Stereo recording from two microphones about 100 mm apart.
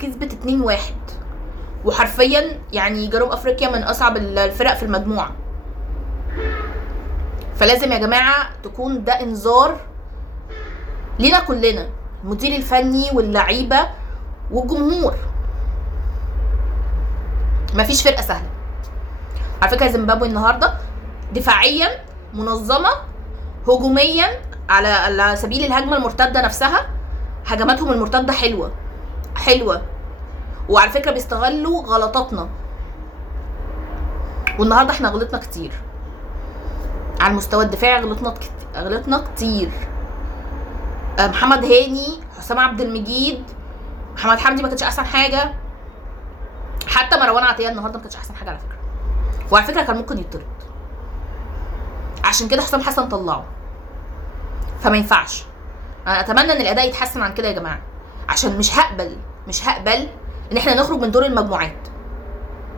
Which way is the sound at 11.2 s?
30° right (ahead or behind).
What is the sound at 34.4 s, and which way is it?
A woman's voice, 25° right (ahead or behind).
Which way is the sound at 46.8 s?
25° right (ahead or behind).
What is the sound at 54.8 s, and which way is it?
A woman's voice, 30° right (ahead or behind).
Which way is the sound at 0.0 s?
30° right (ahead or behind).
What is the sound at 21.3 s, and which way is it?
A woman's voice, 30° right (ahead or behind).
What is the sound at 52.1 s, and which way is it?
A woman's voice, 30° right (ahead or behind).